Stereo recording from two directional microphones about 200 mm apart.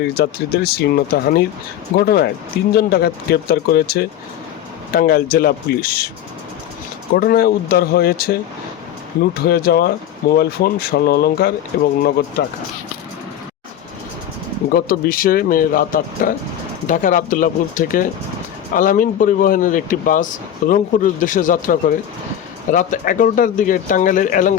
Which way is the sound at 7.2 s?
50° left (ahead or behind).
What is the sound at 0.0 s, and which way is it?
Speech, 50° left (ahead or behind).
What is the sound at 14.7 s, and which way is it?
Speech, 45° left (ahead or behind).